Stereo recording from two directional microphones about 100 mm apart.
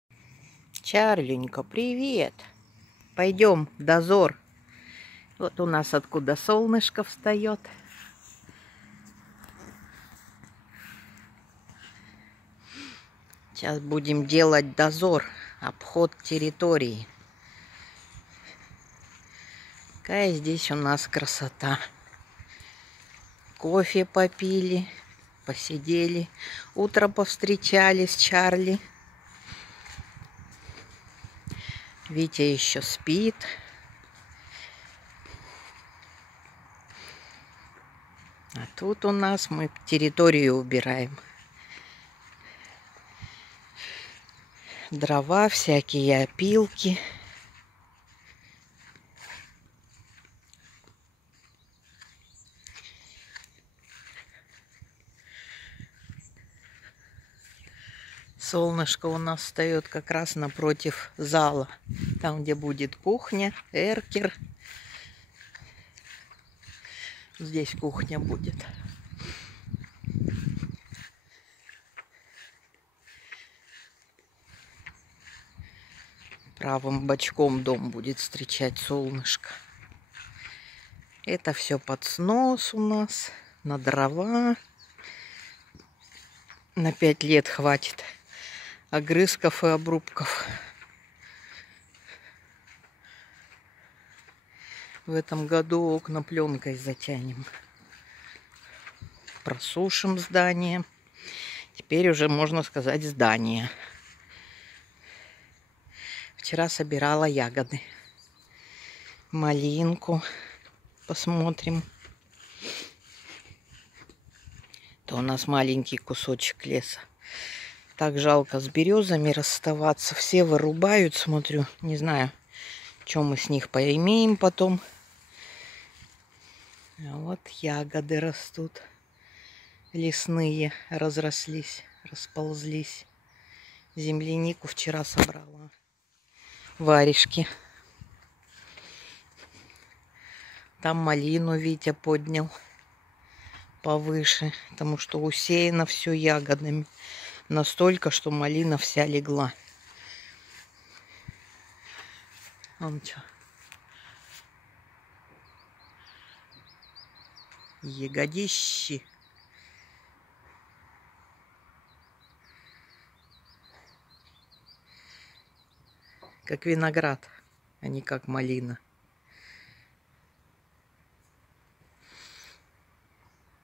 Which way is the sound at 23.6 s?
Centre (ahead or behind).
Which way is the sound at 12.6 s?
Centre (ahead or behind).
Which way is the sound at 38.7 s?
Centre (ahead or behind).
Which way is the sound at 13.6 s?
5° left (ahead or behind).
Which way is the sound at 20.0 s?
5° left (ahead or behind).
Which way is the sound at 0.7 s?
Centre (ahead or behind).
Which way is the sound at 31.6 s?
Centre (ahead or behind).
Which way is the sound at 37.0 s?
10° right (ahead or behind).